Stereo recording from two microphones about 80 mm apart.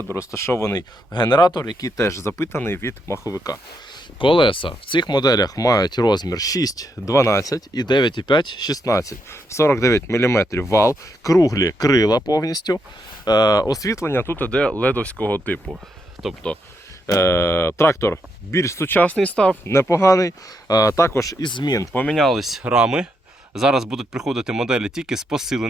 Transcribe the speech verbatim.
розташований генератор, який теж запитаний від маховика. Колеса в цих моделях мають розмір шість дванадцять і дев'ять і п'ять шістнадцять. сорок дев'ять міліметрів вал, круглі крила повністю. Е, освітлення тут іде ледовського типу. Тобто е, трактор більш сучасний став, непоганий. Е, також із змін помінялись рами. Зараз будуть приходити моделі тільки з посиленим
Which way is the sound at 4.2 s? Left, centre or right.
Left.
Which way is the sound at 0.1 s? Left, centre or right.
Left.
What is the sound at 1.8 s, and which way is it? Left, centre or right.
Speech, left.